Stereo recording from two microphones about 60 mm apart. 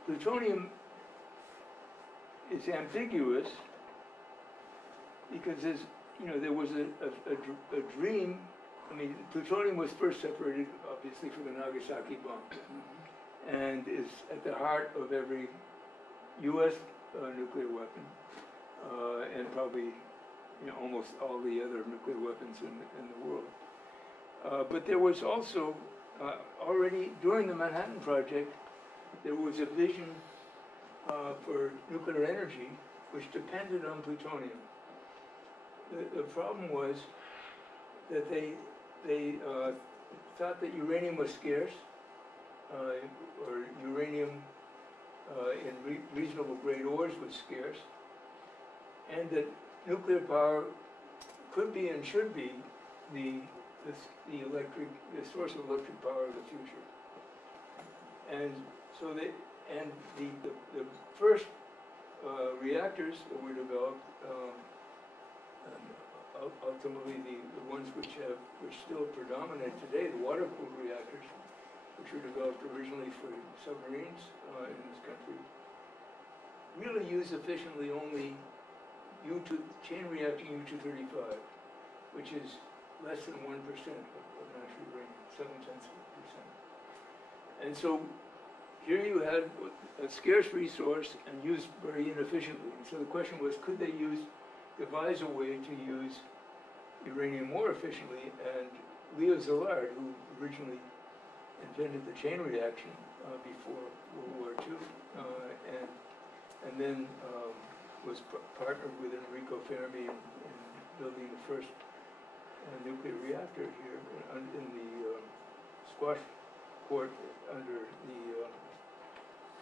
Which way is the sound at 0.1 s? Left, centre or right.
Centre.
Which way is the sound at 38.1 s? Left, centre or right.
Centre.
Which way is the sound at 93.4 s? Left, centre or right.
Centre.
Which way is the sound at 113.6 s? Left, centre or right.
Centre.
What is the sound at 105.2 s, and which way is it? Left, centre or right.
A man's voice, centre.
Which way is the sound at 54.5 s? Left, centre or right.
Centre.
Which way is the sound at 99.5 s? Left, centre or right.
Centre.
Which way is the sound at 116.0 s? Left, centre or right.
Centre.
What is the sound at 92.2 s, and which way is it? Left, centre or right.
Speech, centre.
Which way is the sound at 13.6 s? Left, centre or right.
Centre.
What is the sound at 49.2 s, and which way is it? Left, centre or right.
A man's voice, centre.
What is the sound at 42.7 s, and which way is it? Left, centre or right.
Speech, centre.